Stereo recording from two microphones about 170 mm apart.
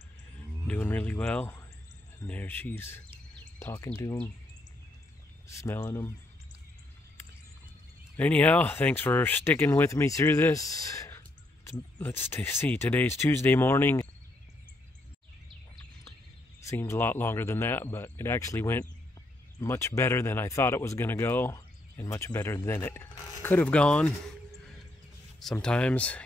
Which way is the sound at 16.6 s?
15° left (ahead or behind).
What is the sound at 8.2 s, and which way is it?
Speech, 10° left (ahead or behind).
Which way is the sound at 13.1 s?
15° left (ahead or behind).